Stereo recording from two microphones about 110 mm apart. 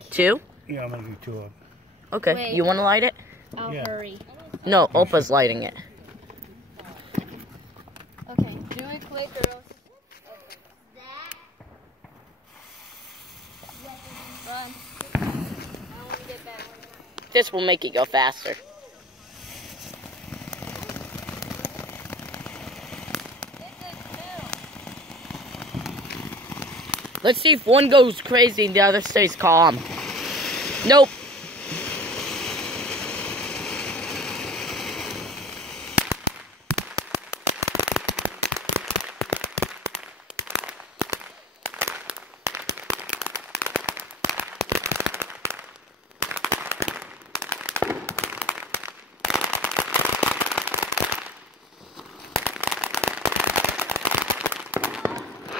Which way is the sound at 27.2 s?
50° right (ahead or behind).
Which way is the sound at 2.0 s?
25° right (ahead or behind).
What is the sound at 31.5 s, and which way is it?
Vehicle, 10° left (ahead or behind).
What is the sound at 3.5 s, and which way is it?
Speech, 15° right (ahead or behind).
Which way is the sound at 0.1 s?
15° right (ahead or behind).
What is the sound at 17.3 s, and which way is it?
Speech, 40° right (ahead or behind).